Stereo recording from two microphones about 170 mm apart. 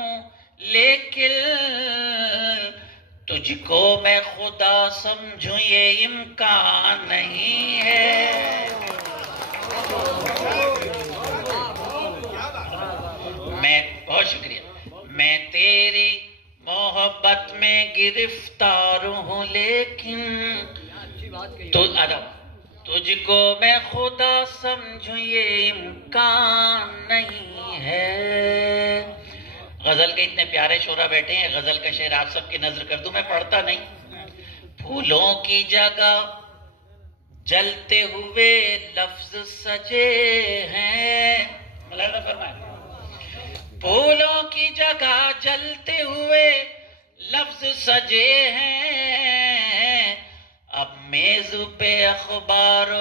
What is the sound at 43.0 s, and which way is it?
Speech, 60° left (ahead or behind).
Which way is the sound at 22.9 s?
65° left (ahead or behind).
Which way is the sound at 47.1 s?
60° left (ahead or behind).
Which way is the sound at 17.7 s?
55° left (ahead or behind).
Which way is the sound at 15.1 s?
60° left (ahead or behind).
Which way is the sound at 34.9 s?
60° left (ahead or behind).